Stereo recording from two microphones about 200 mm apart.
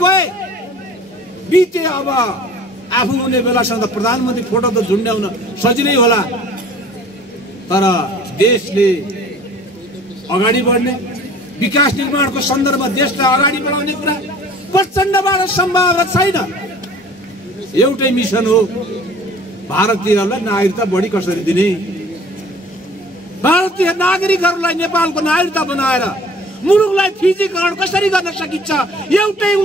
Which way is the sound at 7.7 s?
20° left (ahead or behind).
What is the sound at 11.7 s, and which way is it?
A man's voice, 20° left (ahead or behind).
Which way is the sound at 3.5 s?
15° left (ahead or behind).